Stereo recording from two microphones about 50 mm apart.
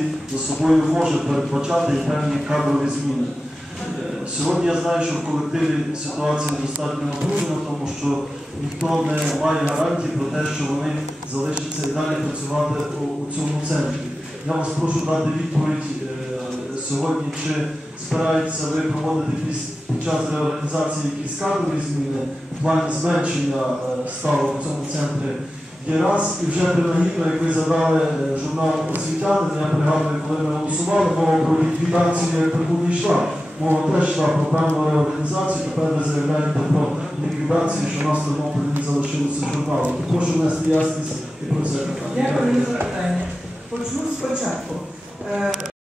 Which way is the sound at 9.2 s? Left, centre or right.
Centre.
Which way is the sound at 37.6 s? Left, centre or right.
Right.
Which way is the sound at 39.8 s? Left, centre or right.
Right.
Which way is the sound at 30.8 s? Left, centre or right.
Centre.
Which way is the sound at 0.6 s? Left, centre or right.
Centre.